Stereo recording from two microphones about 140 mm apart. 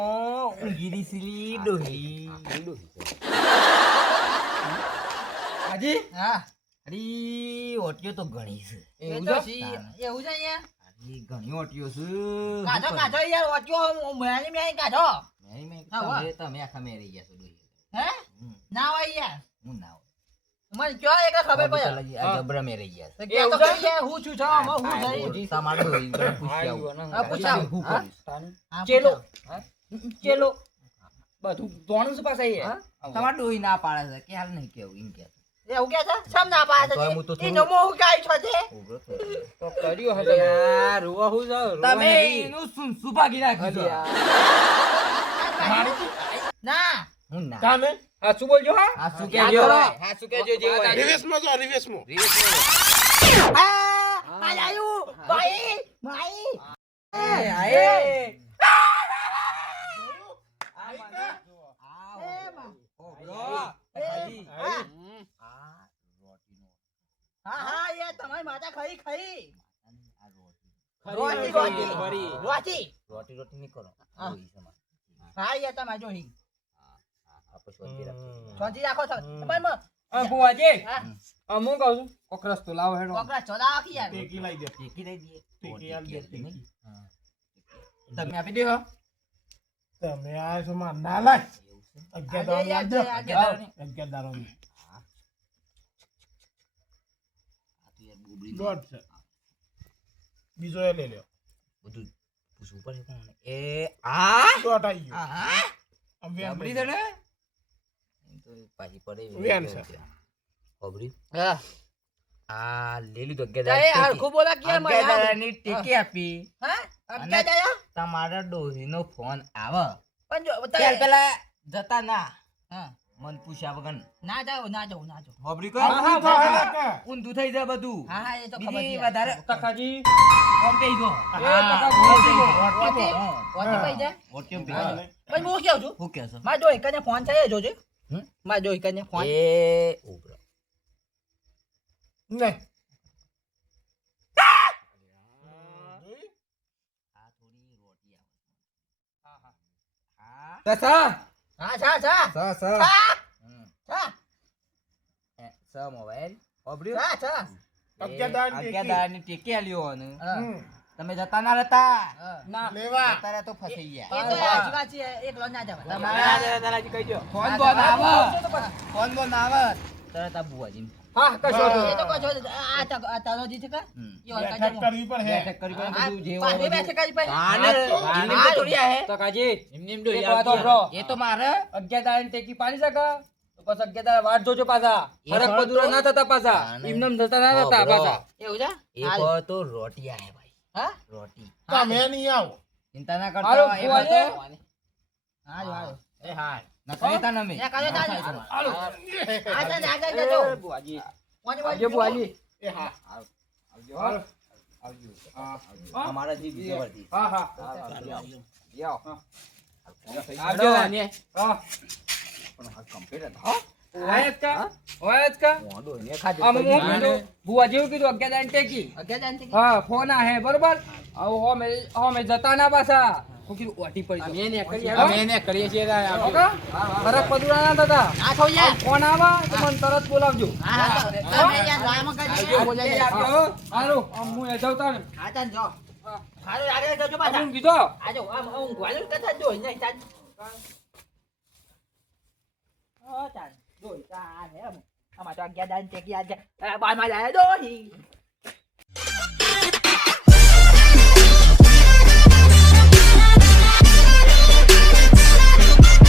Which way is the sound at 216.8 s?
45° left (ahead or behind).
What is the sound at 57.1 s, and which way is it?
Speech, 25° left (ahead or behind).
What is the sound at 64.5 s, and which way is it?
Cattle, 35° left (ahead or behind).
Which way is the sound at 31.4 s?
35° left (ahead or behind).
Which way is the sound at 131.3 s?
25° left (ahead or behind).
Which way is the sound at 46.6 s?
5° left (ahead or behind).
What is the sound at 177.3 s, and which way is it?
Speech, 25° left (ahead or behind).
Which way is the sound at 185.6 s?
45° left (ahead or behind).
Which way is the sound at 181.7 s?
30° left (ahead or behind).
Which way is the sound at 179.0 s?
35° left (ahead or behind).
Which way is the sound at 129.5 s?
30° left (ahead or behind).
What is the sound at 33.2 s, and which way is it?
Speech, 15° left (ahead or behind).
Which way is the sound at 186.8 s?
65° left (ahead or behind).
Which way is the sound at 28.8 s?
40° left (ahead or behind).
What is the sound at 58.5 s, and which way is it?
Screaming, 35° left (ahead or behind).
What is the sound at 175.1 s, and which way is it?
Speech, 25° left (ahead or behind).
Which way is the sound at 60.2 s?
50° left (ahead or behind).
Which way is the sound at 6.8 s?
5° left (ahead or behind).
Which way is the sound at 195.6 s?
15° right (ahead or behind).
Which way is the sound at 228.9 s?
10° left (ahead or behind).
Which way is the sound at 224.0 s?
90° left.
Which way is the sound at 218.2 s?
90° left.